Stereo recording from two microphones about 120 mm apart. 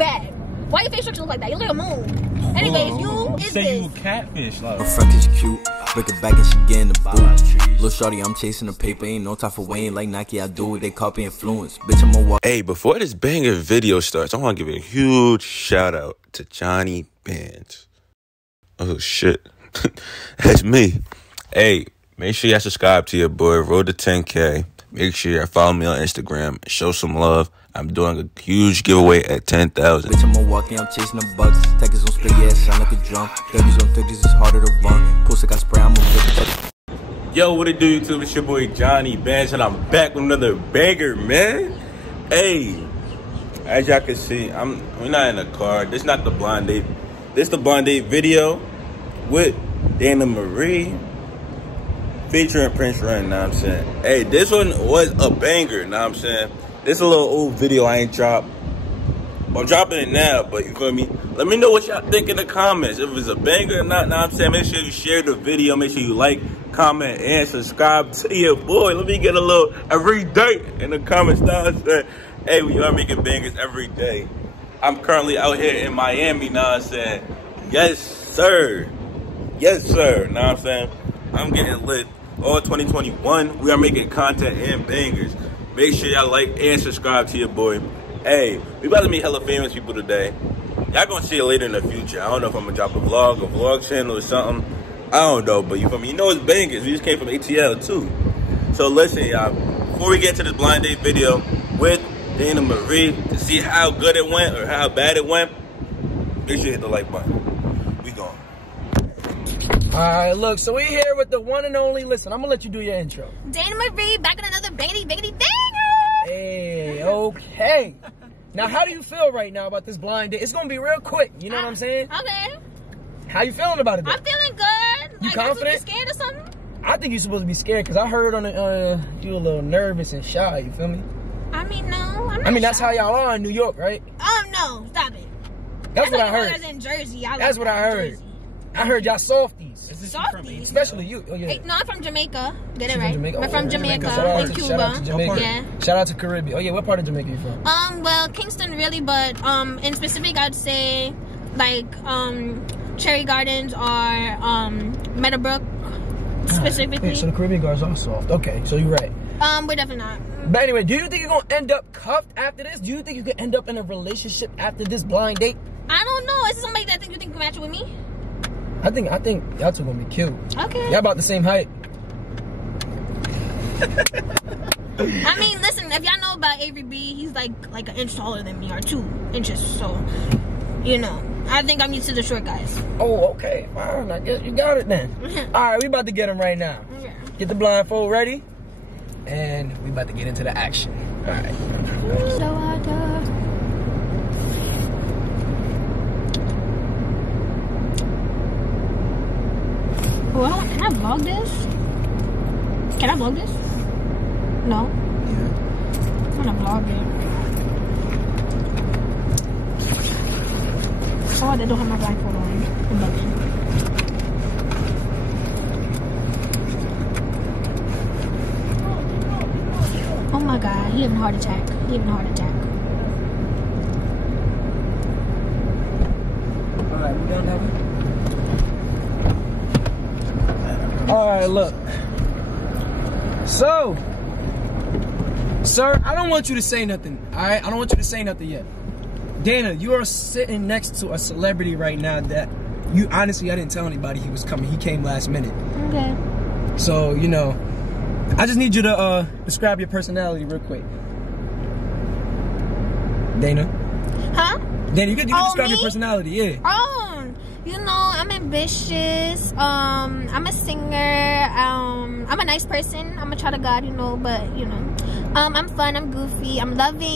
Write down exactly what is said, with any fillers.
bad. Why your face structure look like that? You look like a moon. Anyways, you is say this. You a catfish, like. Her friend is cute. Break it back and she get in the boot. Little shorty, I'm chasing the paper. Ain't no time for weighing like Nike. I do it. They copy influence. Bitch, I'm a walk. Hey, before this banger video starts, I want to give a huge shout out to Johnny Bands. Oh shit, that's me. Hey, make sure y'all subscribe to your boy. Road to ten K. Make sure y'all follow me on Instagram. Show some love. I'm doing a huge giveaway at ten thousand. Bitch, I'm a walking, I'm chasing the bucks. Takers on split, yeah, sound like a drum. thirties on thirties, it's harder to run. Pussy got spray, I'm a flip. Yo, what it do, YouTube? It's your boy Johnny Bands, and I'm back with another banger, man. Hey, as y'all can see, I'm we're not in a car. This not the blind date. This the blind date video with Dana Marie featuring Prince Run. Know what I'm saying? Hey, this one was a banger. Know what I'm saying? This is a little old video I ain't dropped. I'm dropping it now, but you feel me? Let me know what y'all think in the comments. If it's a banger or not, know what I'm saying? Make sure you share the video. Make sure you like, comment, and subscribe to your boy. Let me get a little every day in the comments. Know what I'm saying? Hey, we are making bangers every day. I'm currently out here in Miami, know what I'm saying? Yes, sir. Yes, sir. Know what I'm saying? I'm getting lit. All twenty twenty-one, we are making content and bangers. Make sure y'all like and subscribe to your boy. Hey, we about to meet hella famous people today. Y'all gonna see it later in the future. I don't know if I'm gonna drop a vlog, a vlog channel or something. I don't know, but you feel me? You know it's bangers. We just came from A T L too. So listen, y'all. Before we get to this blind date video with Dana Marie, to see how good it went or how bad it went, make sure you hit the like button. We going. All right, look, so we here with the one and only, listen, I'm gonna let you do your intro. Dana Marie, back with another bangity, bangity banger! Hey, okay. Now, how do you feel right now about this blind date? It's gonna be real quick, you know uh, what I'm saying? Okay. How you feeling about it, though? I'm feeling good. You like, confident? You scared or something? I think you're supposed to be scared, because I heard on the, uh, you a little nervous and shy, you feel me? I mean, no, I'm not I mean, that's shy. How y'all are in New York, right? Um, no, stop it. That's, that's what like I heard. In Jersey. I that's what I heard. Jersey. I heard y'all softies. Softies? Especially you. Oh, yeah. Hey, no, I'm from Jamaica. Get it right. Jamaica? I'm oh, from Jamaica, Jamaica. and Cuba. Shout out to Jamaica. Yeah. Shout out to Caribbean. Oh, yeah, what part of Jamaica are you from? Um, well, Kingston, really, but um, in specific, I'd say, like, um, Cherry Gardens or um, Meadowbrook, specifically. Yeah, so the Caribbean guys are soft. Okay, so you're right. Um, we're definitely not. But anyway, do you think you're going to end up cuffed after this? Do you think you could end up in a relationship after this blind date? I don't know. Is it somebody that think you think can match with me? I think I think y'all two gonna be cute. Okay. Y'all about the same height. I mean, listen, if y'all know about Avery B, he's like like an inch taller than me, or two inches. So, you know, I think I'm used to the short guys. Oh, okay. Fine. I guess you got it then. All right, we about to get him right now. Yeah. Get the blindfold ready, and we about to get into the action. All right. So I uh, Well, can I vlog this? Can I vlog this? No. Yeah. I'm gonna vlog it. Oh, they don't have my blindfold on. Oh my god, he having a heart attack. He having a heart attack. Alright, we done having? All right, look. So, sir, I don't want you to say nothing, all right? I don't want you to say nothing yet. Dana, you are sitting next to a celebrity right now that you, honestly, I didn't tell anybody he was coming. He came last minute. Okay. So, you know, I just need you to uh, describe your personality real quick. Dana? Huh? Dana, you could, you could oh, describe me? your personality, yeah. Oh. You know, I'm ambitious, um, I'm a singer, um, I'm a nice person, I'm a child of God, you know, but, you know, um, I'm fun, I'm goofy, I'm loving.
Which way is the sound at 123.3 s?
15° right (ahead or behind).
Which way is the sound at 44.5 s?
10° right (ahead or behind).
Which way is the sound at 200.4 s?
15° left (ahead or behind).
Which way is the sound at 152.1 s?
10° left (ahead or behind).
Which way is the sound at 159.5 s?
15° left (ahead or behind).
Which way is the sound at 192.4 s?
15° left (ahead or behind).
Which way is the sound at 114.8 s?
10° left (ahead or behind).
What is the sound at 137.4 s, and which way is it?
Speech, 15° right (ahead or behind).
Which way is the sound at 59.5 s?
20° right (ahead or behind).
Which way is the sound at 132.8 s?
15° right (ahead or behind).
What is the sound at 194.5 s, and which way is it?
Vehicle, 15° left (ahead or behind).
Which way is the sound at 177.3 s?
10° left (ahead or behind).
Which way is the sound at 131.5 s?
15° left (ahead or behind).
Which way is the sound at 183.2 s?
15° right (ahead or behind).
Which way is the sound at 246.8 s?
25° right (ahead or behind).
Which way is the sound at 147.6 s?
15° left (ahead or behind).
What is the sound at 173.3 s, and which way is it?
Vehicle, 15° right (ahead or behind).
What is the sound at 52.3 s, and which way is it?
Speech, 20° right (ahead or behind).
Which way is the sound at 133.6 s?
15° right (ahead or behind).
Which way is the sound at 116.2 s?
15° right (ahead or behind).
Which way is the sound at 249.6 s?
15° left (ahead or behind).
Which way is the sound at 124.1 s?
15° left (ahead or behind).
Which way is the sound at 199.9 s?
15° left (ahead or behind).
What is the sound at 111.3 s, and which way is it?
Speech, 15° right (ahead or behind).